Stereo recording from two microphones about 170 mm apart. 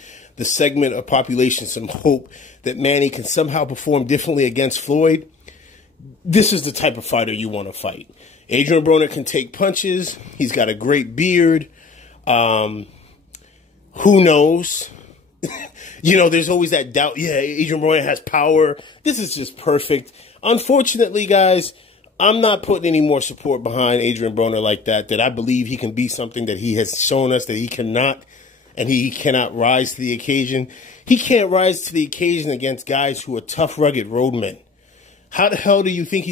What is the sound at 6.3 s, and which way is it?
Speech, 40° left (ahead or behind).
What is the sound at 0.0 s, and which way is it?
Speech, 45° left (ahead or behind).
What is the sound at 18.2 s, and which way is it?
Speech, 50° left (ahead or behind).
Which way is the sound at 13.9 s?
45° left (ahead or behind).